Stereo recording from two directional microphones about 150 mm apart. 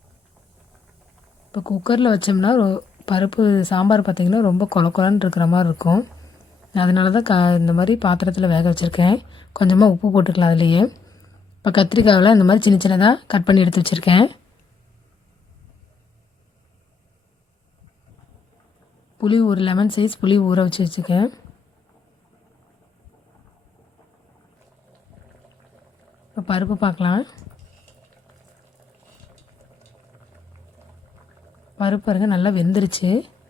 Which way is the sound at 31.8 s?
35° left (ahead or behind).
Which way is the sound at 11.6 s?
35° left (ahead or behind).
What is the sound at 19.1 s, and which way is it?
Speech, 35° left (ahead or behind).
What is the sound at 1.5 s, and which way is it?
Speech, 35° left (ahead or behind).